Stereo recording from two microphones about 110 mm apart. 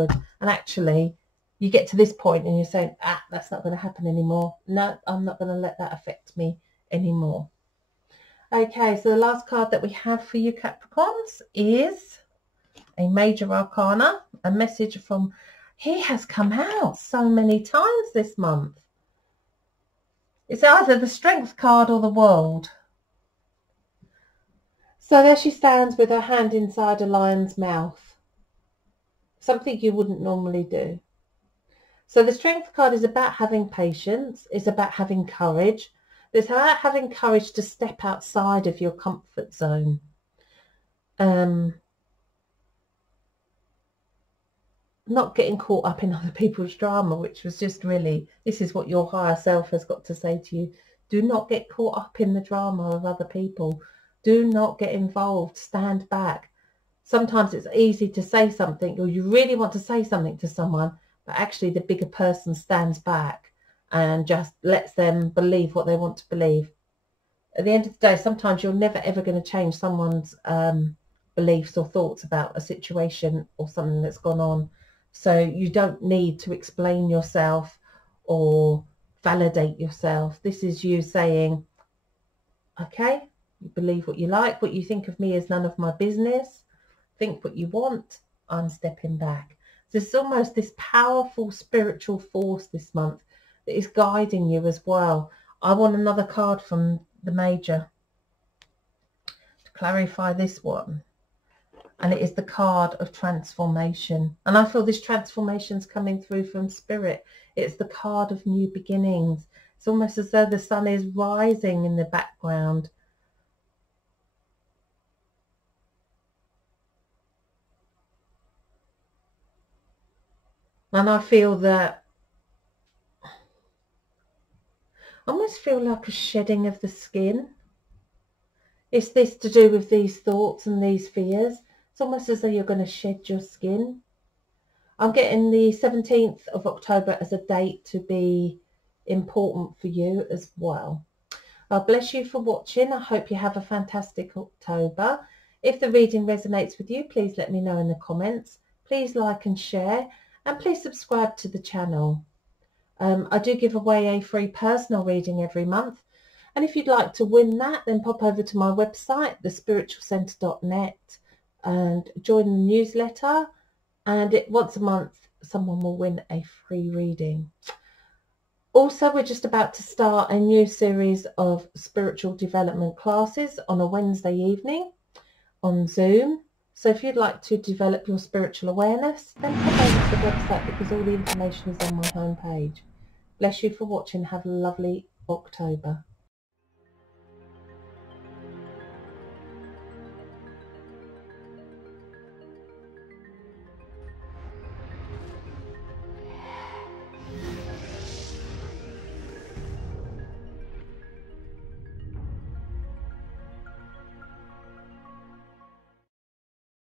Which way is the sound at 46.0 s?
50° right (ahead or behind).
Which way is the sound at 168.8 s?
50° right (ahead or behind).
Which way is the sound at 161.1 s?
50° right (ahead or behind).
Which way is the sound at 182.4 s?
55° right (ahead or behind).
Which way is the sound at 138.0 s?
50° right (ahead or behind).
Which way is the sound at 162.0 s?
50° right (ahead or behind).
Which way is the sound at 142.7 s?
50° right (ahead or behind).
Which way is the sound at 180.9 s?
Centre (ahead or behind).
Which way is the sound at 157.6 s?
50° right (ahead or behind).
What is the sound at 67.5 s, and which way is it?
Speech, 50° right (ahead or behind).